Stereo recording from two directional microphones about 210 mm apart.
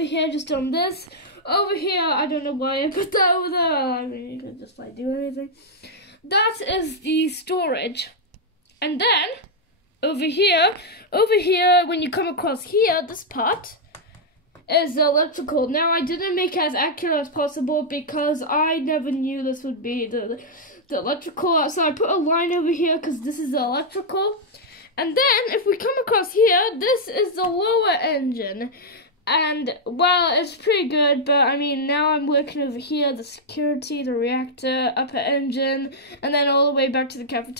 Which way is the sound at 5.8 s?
50° left (ahead or behind).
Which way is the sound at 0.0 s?
55° left (ahead or behind).